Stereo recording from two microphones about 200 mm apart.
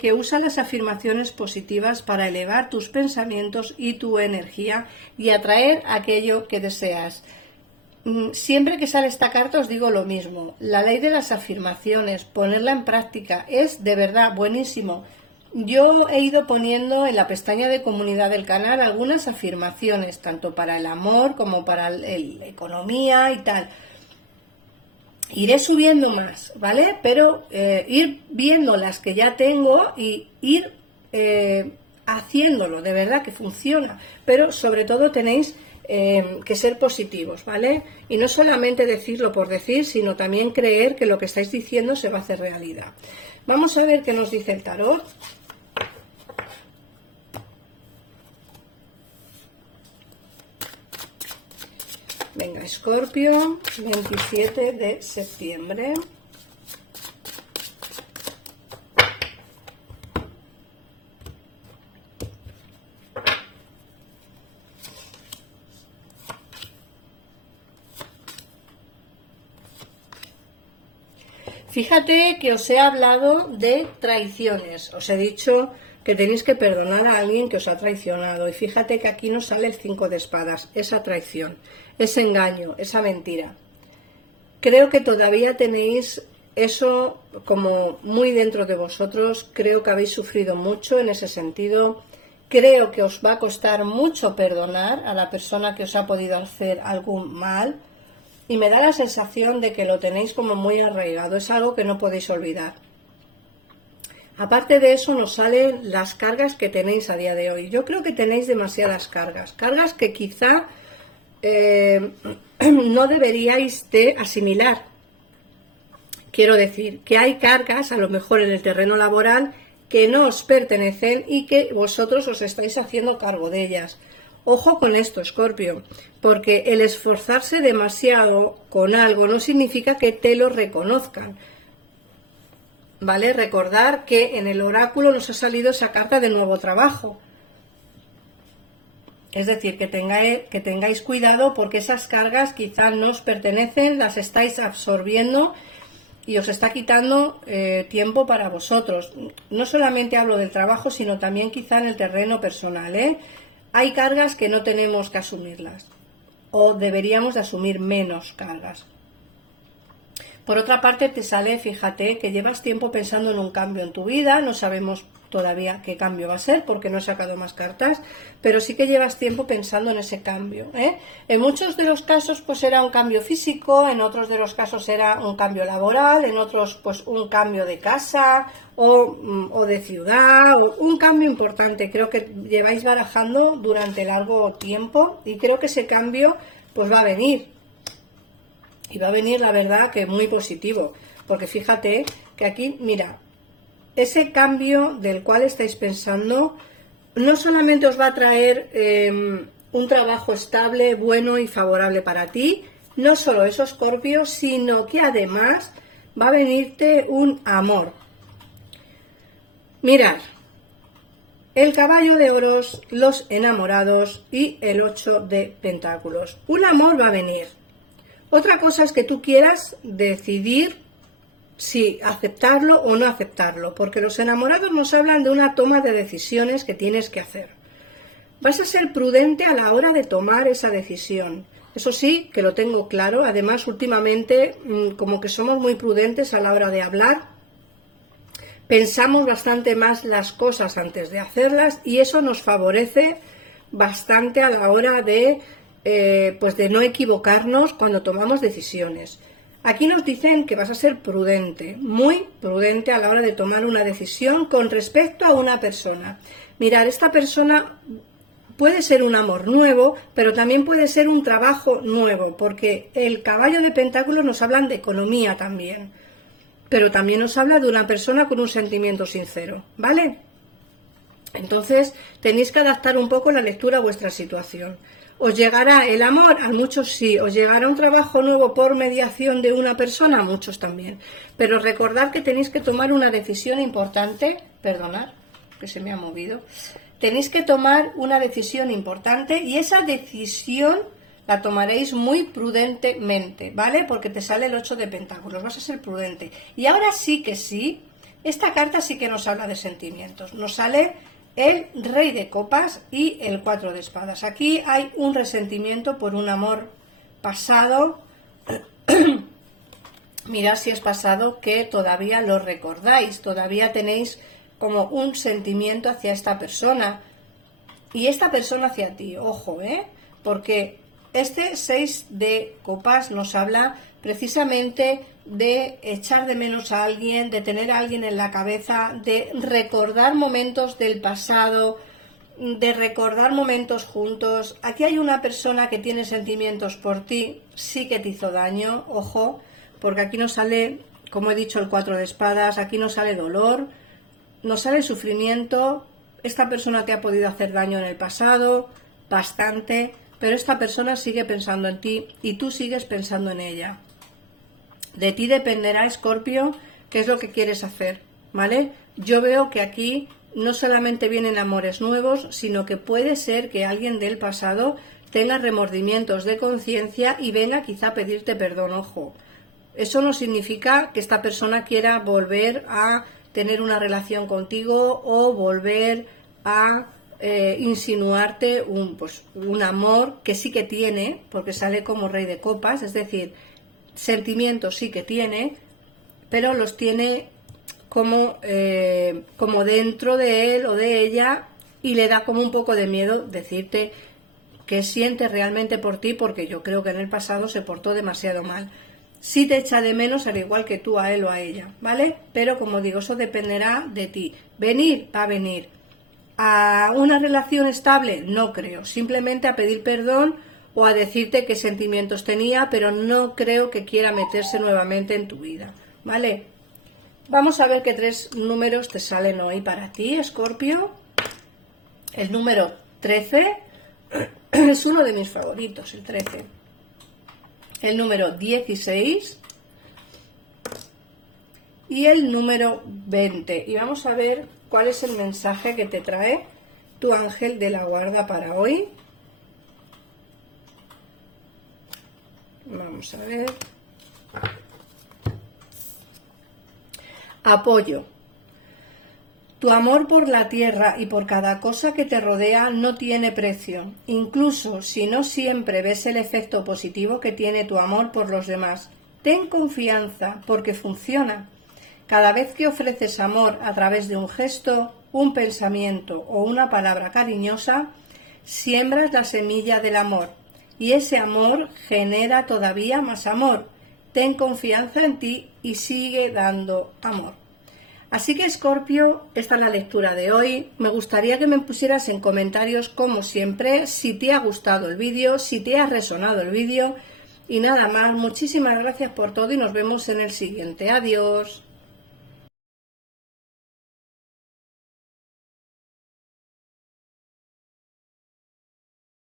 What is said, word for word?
que usa las afirmaciones positivas para elevar tus pensamientos y tu energía y atraer aquello que deseas. Siempre que sale esta carta os digo lo mismo, la ley de las afirmaciones, ponerla en práctica, es de verdad buenísimo. Yo he ido poniendo en la pestaña de comunidad del canal algunas afirmaciones, tanto para el amor como para la economía y tal. Iré subiendo más, ¿vale? Pero eh, ir viendo las que ya tengo y ir eh, haciéndolo, de verdad que funciona. Pero sobre todo tenéis eh, que ser positivos, ¿vale? Y no solamente decirlo por decir, sino también creer que lo que estáis diciendo se va a hacer realidad. Vamos a ver qué nos dice el tarot. Venga, Escorpio, veintisiete de septiembre. Fíjate que os he hablado de traiciones, os he dicho que tenéis que perdonar a alguien que os ha traicionado y fíjate que aquí nos sale el cinco de espadas, esa traición, ese engaño, esa mentira. Creo que todavía tenéis eso como muy dentro de vosotros, creo que habéis sufrido mucho en ese sentido, creo que os va a costar mucho perdonar a la persona que os ha podido hacer algún mal y me da la sensación de que lo tenéis como muy arraigado, es algo que no podéis olvidar. Aparte de eso nos salen las cargas que tenéis a día de hoy. Yo creo que tenéis demasiadas cargas. Cargas que quizá eh, no deberíais de asimilar. Quiero decir que hay cargas, a lo mejor en el terreno laboral, que no os pertenecen y que vosotros os estáis haciendo cargo de ellas. Ojo con esto, Escorpio, porque el esforzarse demasiado con algo no significa que te lo reconozcan. ¿Vale? Recordar que en el oráculo nos ha salido esa carta de nuevo trabajo. Es decir, que tengáis, que tengáis cuidado porque esas cargas quizás no os pertenecen, las estáis absorbiendo y os está quitando eh, tiempo para vosotros. No solamente hablo del trabajo, sino también quizá en el terreno personal, ¿eh? Hay cargas que no tenemos que asumirlas o deberíamos de asumir menos cargas. Por otra parte te sale, fíjate, que llevas tiempo pensando en un cambio en tu vida, no sabemos todavía qué cambio va a ser porque no he sacado más cartas, pero sí que llevas tiempo pensando en ese cambio, ¿eh? En muchos de los casos pues era un cambio físico, en otros de los casos era un cambio laboral, en otros pues un cambio de casa o, o de ciudad, o un cambio importante, creo que lleváis barajando durante largo tiempo y creo que ese cambio pues va a venir. Y va a venir, la verdad, que muy positivo. Porque fíjate que aquí, mira, ese cambio del cual estáis pensando, no solamente os va a traer eh, un trabajo estable, bueno y favorable para ti, no solo eso, Escorpio, sino que además va a venirte un amor. Mirad, el caballo de oros, los enamorados y el ocho de pentáculos. Un amor va a venir. Otra cosa es que tú quieras decidir si aceptarlo o no aceptarlo, porque los enamorados nos hablan de una toma de decisiones que tienes que hacer. Vas a ser prudente a la hora de tomar esa decisión. Eso sí, que lo tengo claro. Además, últimamente, como que somos muy prudentes a la hora de hablar, pensamos bastante más las cosas antes de hacerlas y eso nos favorece bastante a la hora de... Eh, pues de no equivocarnos cuando tomamos decisiones. Aquí nos dicen que vas a ser prudente, muy prudente a la hora de tomar una decisión con respecto a una persona. Mirad, esta persona puede ser un amor nuevo, pero también puede ser un trabajo nuevo, porque el caballo de pentáculos nos hablan de economía también. pero también nos habla de una persona con un sentimiento sincero, ¿vale? Entonces tenéis que adaptar un poco la lectura a vuestra situación. ¿Os llegará el amor? A muchos sí. ¿Os llegará un trabajo nuevo por mediación de una persona? A muchos también. Pero recordad que tenéis que tomar una decisión importante. Perdonad, que se me ha movido. Tenéis que tomar una decisión importante y esa decisión la tomaréis muy prudentemente, ¿vale? Porque te sale el ocho de pentáculos, vas a ser prudente. Y ahora sí que sí, esta carta sí que nos habla de sentimientos. Nos sale el rey de copas y el cuatro de espadas. Aquí hay un resentimiento por un amor pasado. Mirad si es pasado, que todavía lo recordáis, todavía tenéis como un sentimiento hacia esta persona y esta persona hacia ti. Ojo, ¿eh? Porque este seis de copas nos habla precisamente de echar de menos a alguien, de tener a alguien en la cabeza, de recordar momentos del pasado, de recordar momentos juntos. Aquí hay una persona que tiene sentimientos por ti, sí que te hizo daño, ojo, porque aquí nos sale, como he dicho, el cuatro de espadas, aquí nos sale dolor, nos sale sufrimiento. Esta persona te ha podido hacer daño en el pasado, bastante, pero esta persona sigue pensando en ti y tú sigues pensando en ella. De ti dependerá, Escorpio, qué es lo que quieres hacer, ¿vale? Yo veo que aquí no solamente vienen amores nuevos, sino que puede ser que alguien del pasado tenga remordimientos de conciencia y venga quizá a pedirte perdón, ojo. Eso no significa que esta persona quiera volver a tener una relación contigo o volver a eh, insinuarte un, pues, un amor que sí que tiene, porque sale como rey de copas, es decir, sentimientos sí que tiene, pero los tiene como, eh, como dentro de él o de ella y le da como un poco de miedo decirte que siente realmente por ti, porque yo creo que en el pasado se portó demasiado mal. Sí te echa de menos, al igual que tú a él o a ella, ¿vale? Pero como digo, eso dependerá de ti. ¿Venir? Va a venir. ¿A una relación estable? No creo. Simplemente a pedir perdón o a decirte qué sentimientos tenía, pero no creo que quiera meterse nuevamente en tu vida, ¿vale? Vamos a ver qué tres números te salen hoy para ti, Escorpio. El número trece es uno de mis favoritos, el trece. El número dieciséis y el número veinte. Y vamos a ver cuál es el mensaje que te trae tu ángel de la guarda para hoy. Vamos a ver. Apoyo. Tu amor por la tierra y por cada cosa que te rodea no tiene precio, incluso si no siempre ves el efecto positivo que tiene tu amor por los demás. Ten confianza, porque funciona. Cada vez que ofreces amor a través de un gesto, un pensamiento o una palabra cariñosa, siembras la semilla del amor. Y ese amor genera todavía más amor. Ten confianza en ti y sigue dando amor. Así que, Escorpio, esta es la lectura de hoy. Me gustaría que me pusieras en comentarios, como siempre, si te ha gustado el vídeo, si te ha resonado el vídeo. Y nada más, muchísimas gracias por todo y nos vemos en el siguiente. Adiós.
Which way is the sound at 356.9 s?
50° right (ahead or behind).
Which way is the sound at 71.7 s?
40° right (ahead or behind).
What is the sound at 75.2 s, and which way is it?
Speech, 50° right (ahead or behind).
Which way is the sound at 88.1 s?
45° right (ahead or behind).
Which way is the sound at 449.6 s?
45° right (ahead or behind).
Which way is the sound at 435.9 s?
50° right (ahead or behind).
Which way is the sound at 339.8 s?
50° right (ahead or behind).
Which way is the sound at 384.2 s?
50° right (ahead or behind).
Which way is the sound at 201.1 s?
55° right (ahead or behind).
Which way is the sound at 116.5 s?
45° right (ahead or behind).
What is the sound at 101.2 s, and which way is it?
Speech, 45° right (ahead or behind).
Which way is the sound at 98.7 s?
35° right (ahead or behind).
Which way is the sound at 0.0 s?
45° right (ahead or behind).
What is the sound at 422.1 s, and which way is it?
Speech, 40° right (ahead or behind).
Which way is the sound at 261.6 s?
45° right (ahead or behind).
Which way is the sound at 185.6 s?
45° right (ahead or behind).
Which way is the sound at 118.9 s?
55° right (ahead or behind).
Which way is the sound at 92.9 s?
40° right (ahead or behind).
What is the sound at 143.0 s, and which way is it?
A woman's voice, 40° right (ahead or behind).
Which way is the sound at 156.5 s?
40° right (ahead or behind).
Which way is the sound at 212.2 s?
45° right (ahead or behind).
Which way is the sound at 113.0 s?
50° right (ahead or behind).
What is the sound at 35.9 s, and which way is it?
A woman's voice, 45° right (ahead or behind).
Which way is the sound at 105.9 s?
55° right (ahead or behind).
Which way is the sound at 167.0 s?
50° right (ahead or behind).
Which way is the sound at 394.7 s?
50° right (ahead or behind).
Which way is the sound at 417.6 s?
45° right (ahead or behind).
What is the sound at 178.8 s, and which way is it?
Speech, 45° right (ahead or behind).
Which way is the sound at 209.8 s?
50° right (ahead or behind).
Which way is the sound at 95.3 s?
35° right (ahead or behind).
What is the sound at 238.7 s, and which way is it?
A woman's voice, 50° right (ahead or behind).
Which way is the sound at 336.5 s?
40° right (ahead or behind).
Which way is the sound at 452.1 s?
45° right (ahead or behind).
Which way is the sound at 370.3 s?
50° right (ahead or behind).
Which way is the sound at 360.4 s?
45° right (ahead or behind).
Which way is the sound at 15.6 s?
40° right (ahead or behind).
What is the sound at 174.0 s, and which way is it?
Speech, 35° right (ahead or behind).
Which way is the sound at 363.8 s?
50° right (ahead or behind).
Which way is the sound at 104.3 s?
45° right (ahead or behind).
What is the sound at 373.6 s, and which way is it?
Speech, 50° right (ahead or behind).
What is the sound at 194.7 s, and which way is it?
A woman's voice, 45° right (ahead or behind).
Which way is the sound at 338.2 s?
40° right (ahead or behind).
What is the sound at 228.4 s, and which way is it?
A woman's voice, 50° right (ahead or behind).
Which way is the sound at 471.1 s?
45° right (ahead or behind).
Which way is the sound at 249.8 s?
45° right (ahead or behind).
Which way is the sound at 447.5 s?
40° right (ahead or behind).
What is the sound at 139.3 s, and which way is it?
Speech, 40° right (ahead or behind).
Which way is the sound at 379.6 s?
50° right (ahead or behind).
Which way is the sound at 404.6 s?
50° right (ahead or behind).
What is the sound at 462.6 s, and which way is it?
Speech, 40° right (ahead or behind).